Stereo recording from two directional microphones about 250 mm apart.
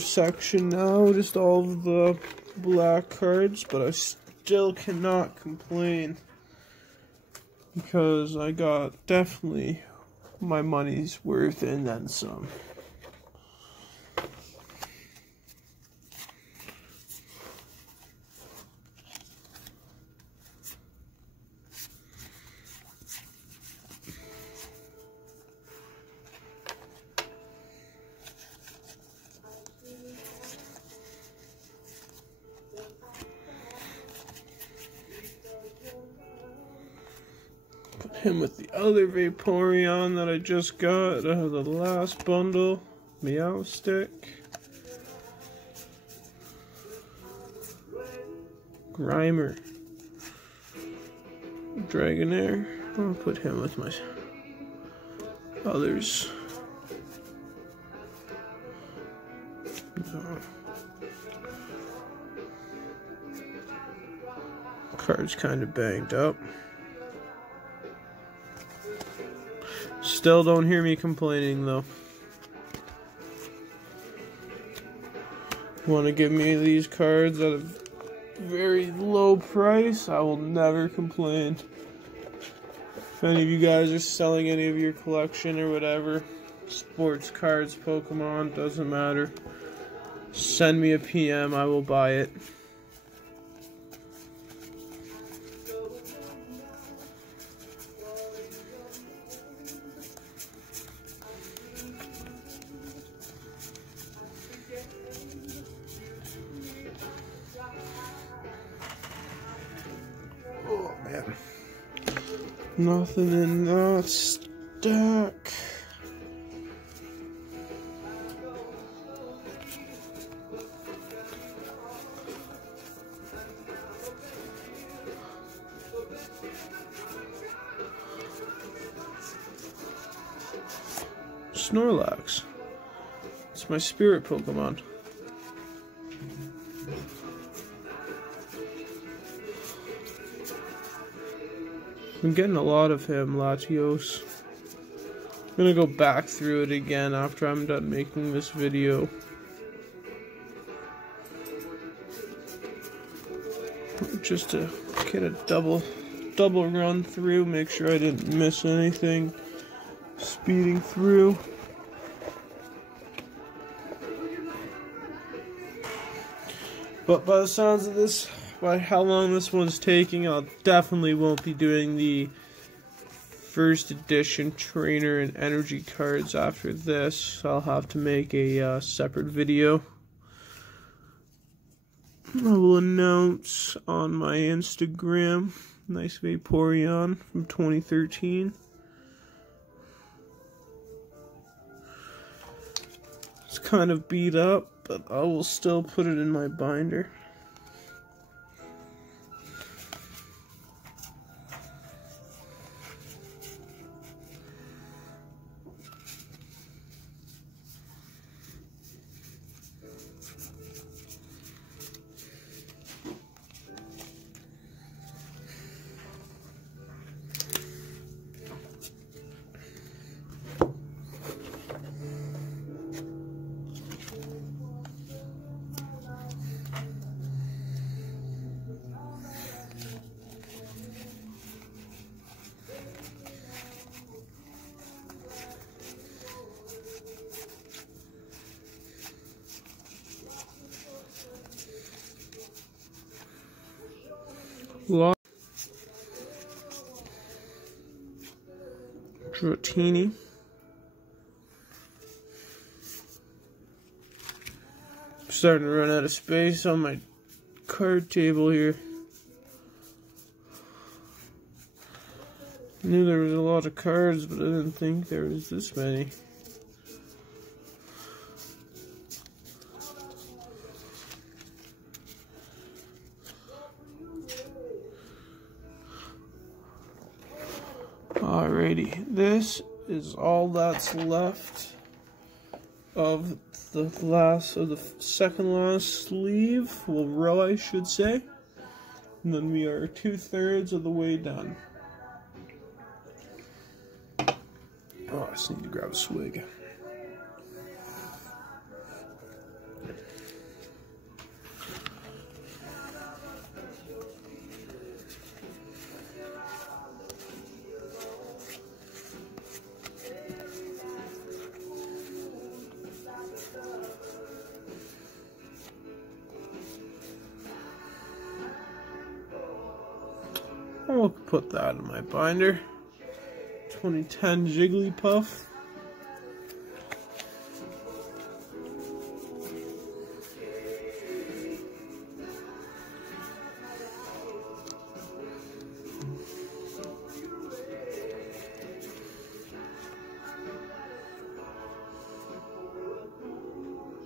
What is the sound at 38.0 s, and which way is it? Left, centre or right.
Speech, right.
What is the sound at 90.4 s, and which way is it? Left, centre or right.
Speech, centre.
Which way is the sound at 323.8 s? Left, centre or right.
Centre.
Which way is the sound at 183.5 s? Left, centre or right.
Centre.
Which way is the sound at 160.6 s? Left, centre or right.
Centre.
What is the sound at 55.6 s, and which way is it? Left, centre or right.
Speech, centre.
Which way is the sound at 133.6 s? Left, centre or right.
Centre.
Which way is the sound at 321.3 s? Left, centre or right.
Centre.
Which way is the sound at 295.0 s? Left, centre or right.
Centre.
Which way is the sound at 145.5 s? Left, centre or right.
Centre.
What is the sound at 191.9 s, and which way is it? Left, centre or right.
Music, centre.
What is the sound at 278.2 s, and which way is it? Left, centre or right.
Speech, centre.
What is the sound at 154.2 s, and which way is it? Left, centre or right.
Speech, centre.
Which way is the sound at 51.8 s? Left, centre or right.
Centre.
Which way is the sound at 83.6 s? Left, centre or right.
Centre.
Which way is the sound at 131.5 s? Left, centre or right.
Centre.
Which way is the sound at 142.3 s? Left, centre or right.
Centre.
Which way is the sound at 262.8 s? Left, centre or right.
Centre.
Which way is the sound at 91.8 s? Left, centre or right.
Centre.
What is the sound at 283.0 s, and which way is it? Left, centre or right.
Speech, centre.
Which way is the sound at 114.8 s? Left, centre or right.
Centre.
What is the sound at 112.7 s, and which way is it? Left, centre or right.
Speech, centre.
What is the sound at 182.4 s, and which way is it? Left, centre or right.
Speech, centre.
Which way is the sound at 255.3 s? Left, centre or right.
Centre.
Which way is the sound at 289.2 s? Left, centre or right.
Centre.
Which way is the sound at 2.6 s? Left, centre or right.
Centre.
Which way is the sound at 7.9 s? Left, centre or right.
Centre.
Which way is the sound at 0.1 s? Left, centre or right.
Centre.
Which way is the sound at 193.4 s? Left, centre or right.
Centre.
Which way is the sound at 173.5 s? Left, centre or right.
Centre.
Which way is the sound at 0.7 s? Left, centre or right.
Centre.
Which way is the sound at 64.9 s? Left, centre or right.
Centre.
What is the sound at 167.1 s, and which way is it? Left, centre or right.
Speech, centre.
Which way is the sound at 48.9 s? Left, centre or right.
Centre.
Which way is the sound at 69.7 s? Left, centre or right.
Centre.